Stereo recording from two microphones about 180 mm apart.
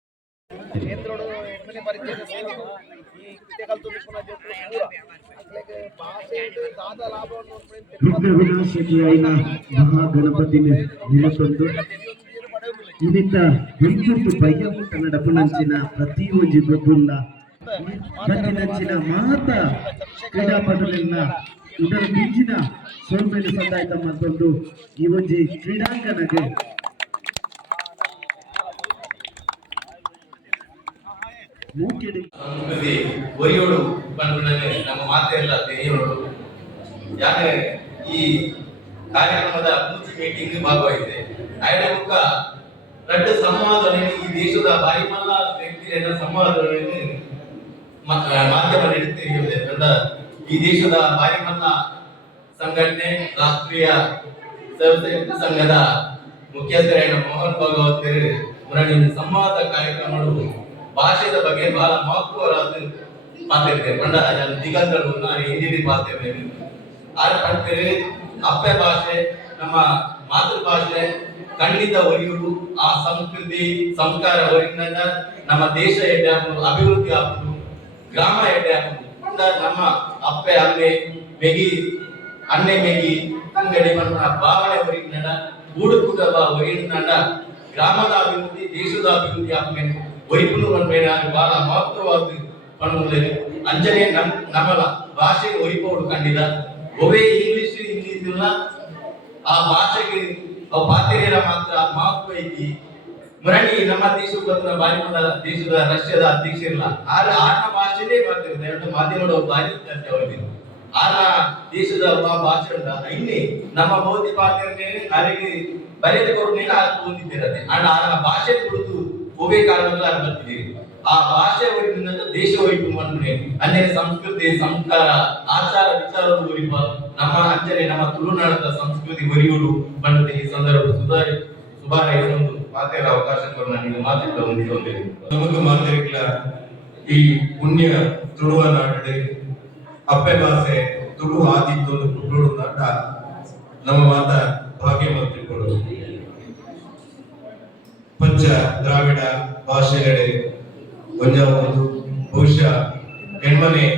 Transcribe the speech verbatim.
కేంద్రుడు ఎనిమిది పరిచయం సేవకు ఈ విద్య కలుతున్న కూడా అట్లే బాసేటు దాదా లాభం ವಿಘ್ನವಿನಾಶಕಿ అయిన మహాగణపతిని నిలకొంದು ಇದರಿಂದ ವಿದ್ಯುತ್ ಭಯವು ತನ್ನ ಡಬ್ಬುನಂಚಿನ ಪ್ರತಿ ಒಂದು ಗೊಬ್ಬುಲ್ಲ ಗಂಜಿನಂಚಿನ ಮಾತ ಕ್ರೀಡಾಪಟುಲಿನ ಇದರ ಮಿಂಚಿನ ಸೋಲ್ಮೆಲು ಸಂದಾಯಿತ ಮತ್ತೊಂದು ಈ ಒಂದು ಕ್ರೀಡಾಂಗಣಕ್ಕೆ ಒರಿಯೋಡು ಬಂದ್ಬಿಡನೆ ನಮ್ಮ ಮಾತೆ ಎಲ್ಲ ತೆರೆಯೋಡು ಯಾಕೆ ಈ ಕಾರ್ಯಕ್ರಮದ ಮೂತಿ ಮೀಟಿಂಗ್ ಭಾಗವಹಿಸಿದೆ ಆಯ್ದ ಬುಕ್ಕ ಎರಡು ಸಂವಾದನೆ ಈ ದೇಶದ ಬಾರಿಮಲ್ಲ ವ್ಯಕ್ತಿಗಳ ಸಂವಾದನೆ ಮಾಧ್ಯಮ ನಡೆಯುತ್ತಿದೆ ಈ ದೇಶದ ಬಾರಿಮಲ್ಲ ಸಂಘಟನೆ ರಾಷ್ಟ್ರೀಯ ಸ್ವಯಂಸೇವಕ ಸಂಘದ ಮುಖ್ಯಸ್ಥರಾದ ಮೋಹನ್ ಭಾಗವತ್ ಅವರ ಸಂವಾದ ಕಾರ್ಯಕ್ರಮಗಳು ಭಾಷೆದ ಬಗ್ಗೆ ಬಹಳ ಮಹತ್ವವಾದ ಮಾತಾಡ್ತೇವೆ ಬಂಡ ದಿಗಂತರು ನಾನು ಹಿಂದಿ ಮಾತಾಡ್ತೇವೆ ಆದ್ರೆ ಪಡ್ತೇವೆ ಅಪ್ಪೆ ಭಾಷೆ ನಮ್ಮ ಮಾತೃಭಾಷೆ ಖಂಡಿತ ಒರಿಯುವುದು ಆ ಸಂಸ್ಕೃತಿ ಸಂಸ್ಕಾರ ಒರಿಯಿಂದ ನಮ್ಮ ದೇಶ ಎಡ್ಡೆ ಹಾಕುದು ಅಭಿವೃದ್ಧಿ ಹಾಕುದು ಗ್ರಾಮ ಎಡ್ಡೆ ಹಾಕುದು ನಮ್ಮ ಅಪ್ಪೆ ಅಮ್ಮೆ ಮೆಗಿ ಅನ್ನೆ ಮೆಗಿ ಅಂಗಡಿ మన ಭಾವನೆ ಒರಿಯಿಂದ ಗೂಡು ಕುಟುಂಬ ಒರಿಯಿಂದ ಗ್ರಾಮದ ಅಭಿವೃದ್ಧಿ ದೇಶದ ಅಭಿವೃದ್ಧಿ ಹಾಕಬೇಕು ವೈಪುಲು ಬಂದ್ಬೇಡ ಬಹಳ ಮಹತ್ವವಾದ ಪಣುಲೆ ಅಂಜನೆ ನಮ್ ನಮ್ಮಲ ಭಾಷೆ ವೈಪೋಡು ಖಂಡಿತ ಒವೇ ಇಂಗ್ಲಿಷ್ ಹಿಂದಿ ಇಲ್ಲ ಆ ಭಾಷೆಗೆ ಅವು ಪಾತ್ರೆಯರ ಮಾತ್ರ ಮಹತ್ವ ಐತಿ ಮರಣಿ ನಮ್ಮ ದೇಶಕ್ಕೆ ಬಂದ ಬಾರಿ ಮೊದಲ ದೇಶದ ರಷ್ಯಾದ ಅಧ್ಯಕ್ಷ ಇಲ್ಲ ಆದ್ರೆ ಆರ್ನ ಭಾಷೆನೇ ಬರ್ತಿರುತ್ತೆ ಎರಡು ಮಾಧ್ಯಮದ ಬಾರಿ ಅವರಿಗೆ ಆರ್ನ ದೇಶದ ಭಾಷೆ ಉಂಟ ಇನ್ನೇ ನಮ್ಮ ಮೋದಿ ಪಾತ್ರೆ ಅವರಿಗೆ ಬರೆದ ಕೊರನೇನೆ ಆರು ಓದಿದ್ದಿರತ್ತೆ ಆದ್ರೆ ಆರ್ನ ಭಾಷೆ ಕುರಿತು ಒವೇ ಕಾರಣಗಳು ಅಲ್ಲಿ ಬರ್ತಿದ್ದೀರಿ ಆ ಭಾಷೆ ಒರಿಯಿಂದ ದೇಶ ಒಯ್ತು ಅಂದ್ರೆ ಅಂಜನೆ ಸಂಸ್ಕೃತಿ ಸಂಸ್ಕಾರ ಆಚಾರ ವಿಚಾರದ ಒರಿಪ ನಮ್ಮ ಅಂಜನೆ ನಮ್ಮ ತುಳುನಾಡದ ಸಂಸ್ಕೃತಿ ಒರಿಯುವುದು ಬಂದದ ಈ ಸಂದರ್ಭ ಸುಧಾರಿ ಸುಧಾರಿಸಲು ಮಾತಾಡ ಅವಕಾಶ ಕೊಡು ನಾನು ಮಾತಾಡ ಹೊಂದಿದ್ದೇನೆ ನಮಗೆ ಮಾತಾಡಲಿಲ್ಲ ಈ ಪುಣ್ಯ ತುಳುವ ನಾಡು ಅಪ್ಪೆ ಭಾಷೆ ತುಳು ಆದಿತ್ತು ತುಳು ನಾಟ ನಮ್ಮ ಮಾತ ಭಾಗ್ಯ ಮಂತ್ರಿಗಳು ಪಂಚ ದ್ರಾವಿಡ ಭಾಷೆಗಳೇ ಬಹುಶಃ ಹೆಣ್ಮನೆ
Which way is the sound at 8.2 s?
60° right (ahead or behind).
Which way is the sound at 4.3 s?
40° left (ahead or behind).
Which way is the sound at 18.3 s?
65° right (ahead or behind).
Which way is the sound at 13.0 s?
65° right (ahead or behind).